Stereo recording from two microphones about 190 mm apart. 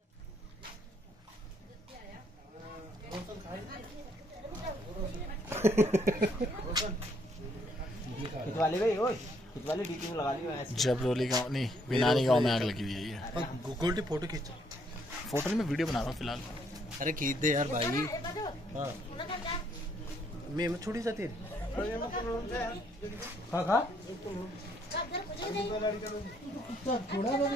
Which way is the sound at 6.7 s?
20° right (ahead or behind).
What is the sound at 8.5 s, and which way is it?
Speech, 15° left (ahead or behind).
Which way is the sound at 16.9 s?
45° right (ahead or behind).